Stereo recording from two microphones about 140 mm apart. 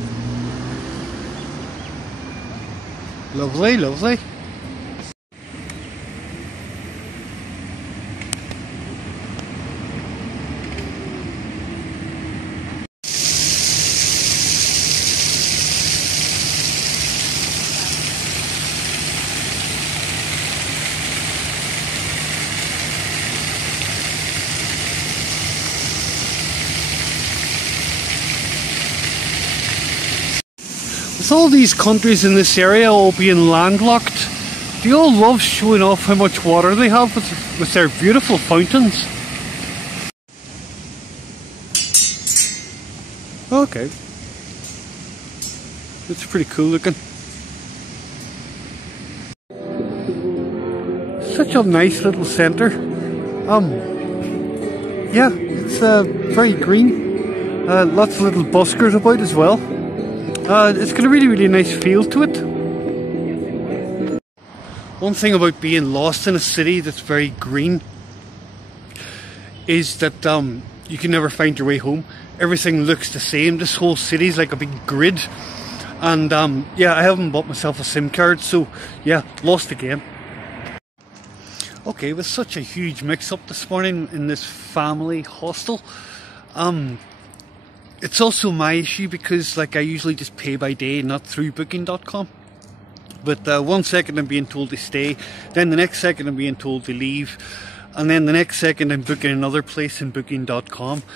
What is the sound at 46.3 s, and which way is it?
Speech, 5° right (ahead or behind).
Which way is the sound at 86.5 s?
5° left (ahead or behind).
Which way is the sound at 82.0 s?
Centre (ahead or behind).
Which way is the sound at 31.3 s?
25° left (ahead or behind).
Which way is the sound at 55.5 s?
35° left (ahead or behind).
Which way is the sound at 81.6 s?
Centre (ahead or behind).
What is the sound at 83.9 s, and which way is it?
Speech, 15° right (ahead or behind).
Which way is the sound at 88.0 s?
10° left (ahead or behind).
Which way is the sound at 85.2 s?
20° left (ahead or behind).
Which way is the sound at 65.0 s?
10° left (ahead or behind).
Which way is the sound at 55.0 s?
15° left (ahead or behind).